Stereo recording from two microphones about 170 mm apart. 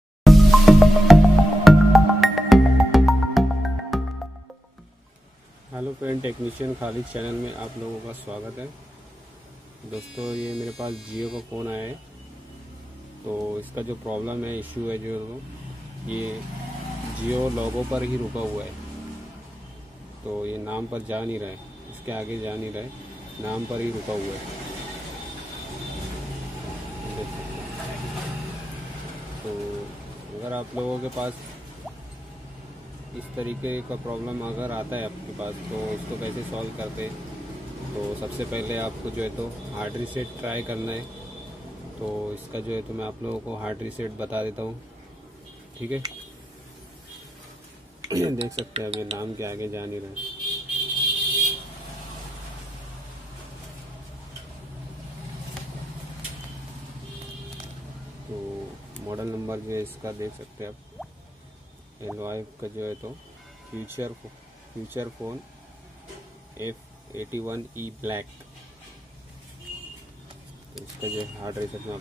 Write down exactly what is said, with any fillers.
Hello friend, technician Khalid channel में आप लोगों का स्वागत है। दोस्तों, ये मेरे पास जियो का फ़ोन आया है, तो इसका जो प्रॉब्लम है, इशू है, जो ये जियो लोगो पर ही रुका हुआ है। तो ये नाम पर जा नहीं रहा है, इसके आगे जा नहीं रहा है, नाम पर ही रुका हुआ है। तो अगर आप लोगों के पास इस तरीके का प्रॉब्लम अगर आता है आपके पास, तो इसको कैसे सॉल्व करते हैं। तो सबसे पहले आपको जो है तो हार्ड रीसेट ट्राई करना है। तो इसका जो है तो मैं आप लोगों को हार्ड रीसेट बता देता हूँ, ठीक है। देख सकते हैं अभी नाम के आगे जा नहीं रहा है। तो मॉडल नंबर जो है इसका देख सकते हैं आप, एल वाई का जो है तो future future phone F eighty one ई ब्लैक। तो इसका जो हार्ड रीसेट में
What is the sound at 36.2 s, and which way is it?
Speech, 10° right (ahead or behind).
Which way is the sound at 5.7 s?
10° right (ahead or behind).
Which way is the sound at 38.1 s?
10° right (ahead or behind).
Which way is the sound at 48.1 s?
20° right (ahead or behind).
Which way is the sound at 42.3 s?
10° right (ahead or behind).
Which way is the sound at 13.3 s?
10° right (ahead or behind).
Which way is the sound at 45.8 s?
15° right (ahead or behind).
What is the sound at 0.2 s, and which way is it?
Music, centre (ahead or behind).